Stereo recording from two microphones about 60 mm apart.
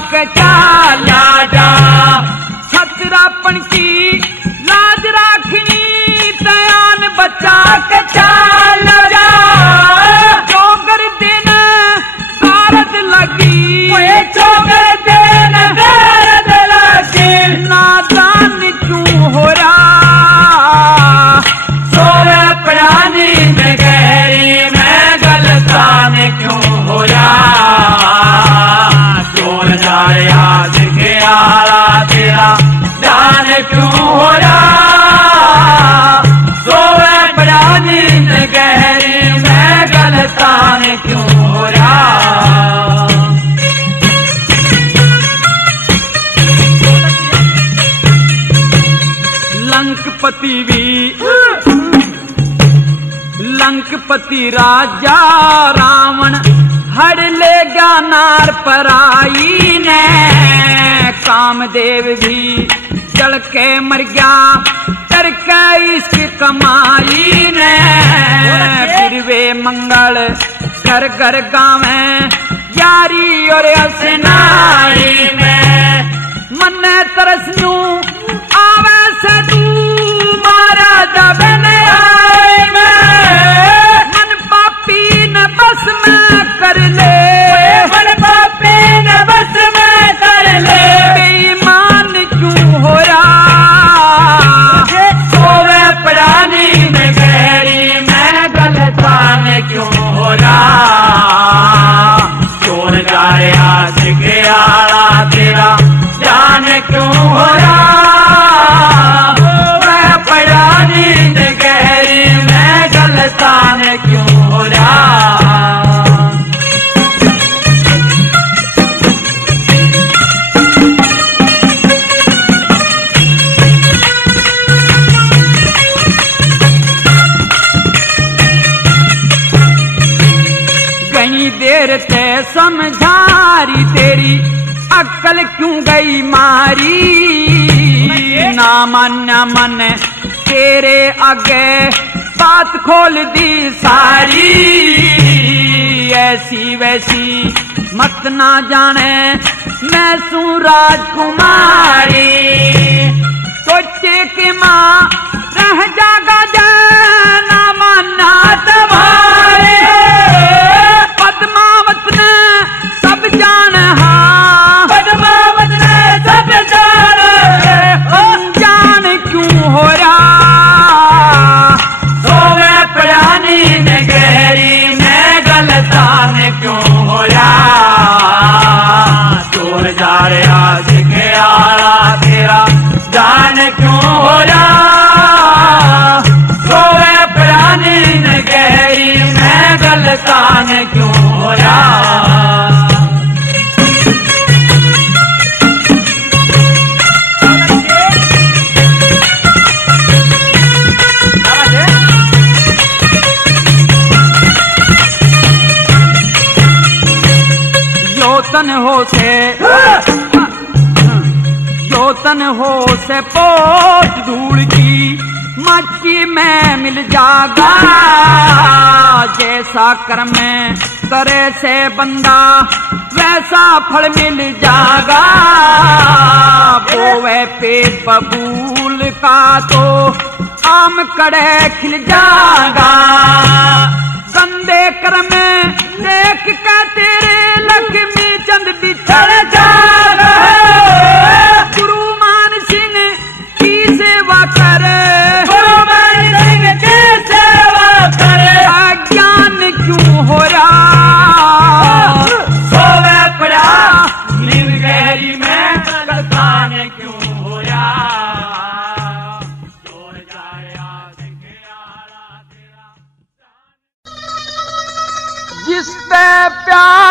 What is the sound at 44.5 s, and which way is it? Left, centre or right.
Music, right.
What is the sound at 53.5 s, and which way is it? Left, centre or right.
Music, right.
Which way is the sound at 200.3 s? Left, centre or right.
Right.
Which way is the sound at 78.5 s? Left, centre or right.
Right.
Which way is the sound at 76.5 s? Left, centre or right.
Right.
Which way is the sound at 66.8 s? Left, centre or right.
Right.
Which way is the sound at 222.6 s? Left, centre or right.
Right.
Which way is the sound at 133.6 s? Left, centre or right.
Right.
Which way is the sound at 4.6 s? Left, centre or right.
Right.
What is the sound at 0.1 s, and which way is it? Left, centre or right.
Music, right.